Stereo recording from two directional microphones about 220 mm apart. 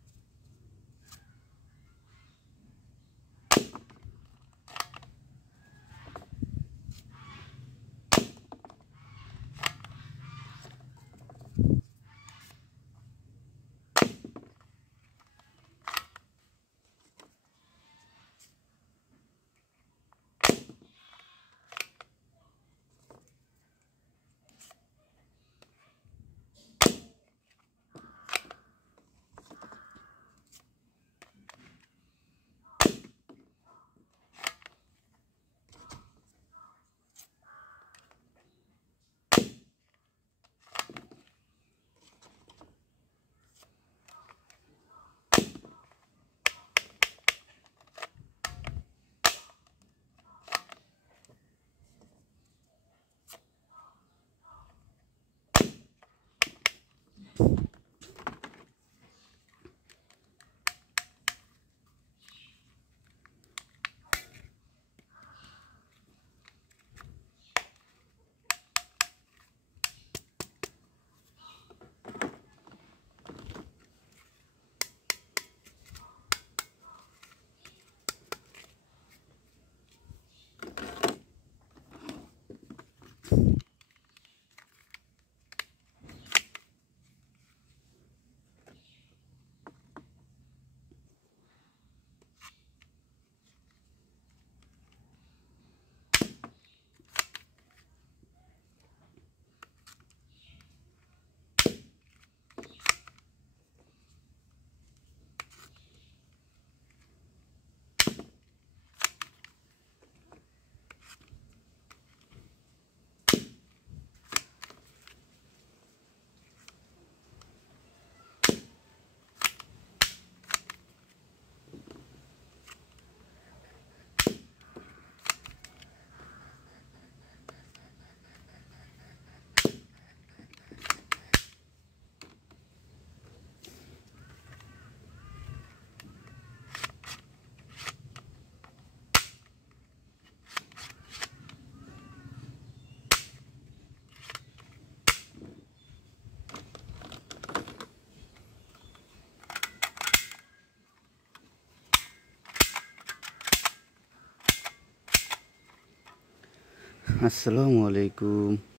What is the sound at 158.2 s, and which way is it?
Speech, 15° right (ahead or behind).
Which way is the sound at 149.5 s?
5° left (ahead or behind).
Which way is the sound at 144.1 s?
5° left (ahead or behind).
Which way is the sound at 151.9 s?
5° left (ahead or behind).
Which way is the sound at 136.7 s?
5° left (ahead or behind).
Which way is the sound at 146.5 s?
25° right (ahead or behind).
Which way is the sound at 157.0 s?
5° right (ahead or behind).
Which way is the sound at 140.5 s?
5° left (ahead or behind).